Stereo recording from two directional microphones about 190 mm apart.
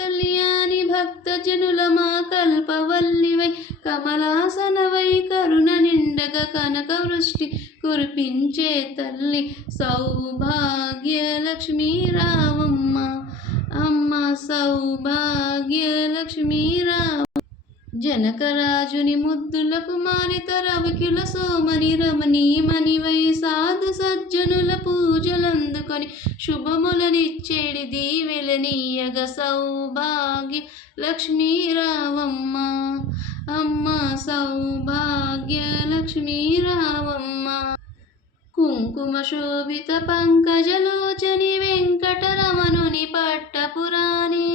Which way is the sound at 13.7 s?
20° left (ahead or behind).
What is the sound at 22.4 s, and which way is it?
Music, 15° left (ahead or behind).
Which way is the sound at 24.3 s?
15° left (ahead or behind).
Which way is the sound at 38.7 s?
20° left (ahead or behind).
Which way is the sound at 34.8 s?
15° left (ahead or behind).